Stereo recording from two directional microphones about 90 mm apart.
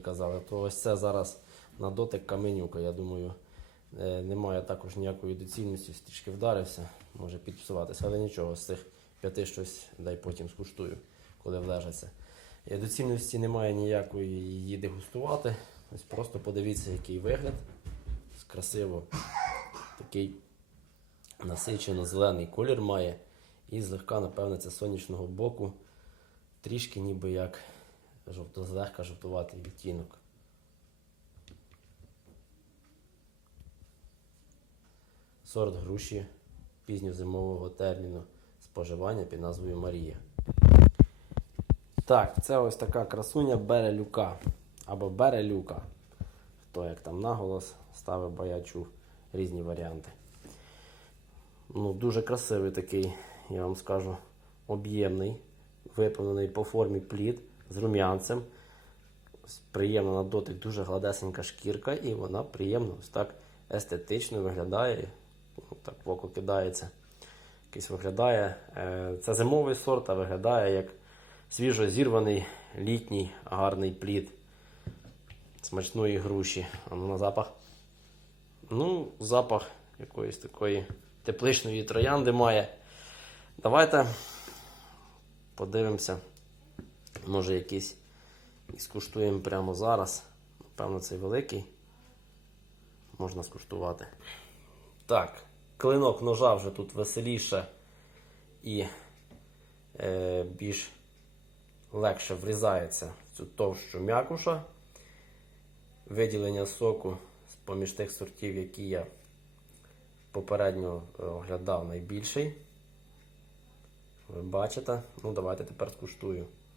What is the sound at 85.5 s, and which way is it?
Speech, 30° right (ahead or behind).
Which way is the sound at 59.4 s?
40° right (ahead or behind).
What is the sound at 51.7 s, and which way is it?
Speech, 20° right (ahead or behind).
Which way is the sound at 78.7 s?
15° right (ahead or behind).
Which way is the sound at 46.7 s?
20° right (ahead or behind).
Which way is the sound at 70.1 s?
20° right (ahead or behind).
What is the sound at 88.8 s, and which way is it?
Speech, 35° right (ahead or behind).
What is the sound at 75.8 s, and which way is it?
Speech, 20° right (ahead or behind).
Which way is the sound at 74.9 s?
15° right (ahead or behind).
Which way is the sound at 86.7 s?
35° right (ahead or behind).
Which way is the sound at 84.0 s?
40° right (ahead or behind).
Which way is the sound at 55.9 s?
40° right (ahead or behind).